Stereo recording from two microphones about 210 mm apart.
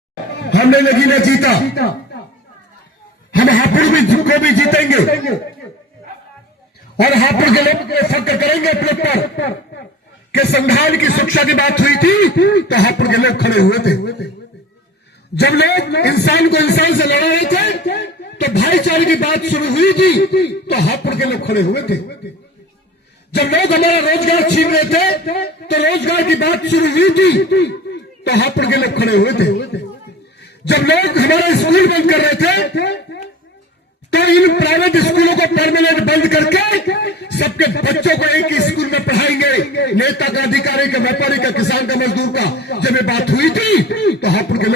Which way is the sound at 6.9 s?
50° left (ahead or behind).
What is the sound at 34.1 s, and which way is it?
A man's voice, 50° left (ahead or behind).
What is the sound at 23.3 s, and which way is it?
A man's voice, 50° left (ahead or behind).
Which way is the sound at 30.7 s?
55° left (ahead or behind).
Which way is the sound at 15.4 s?
55° left (ahead or behind).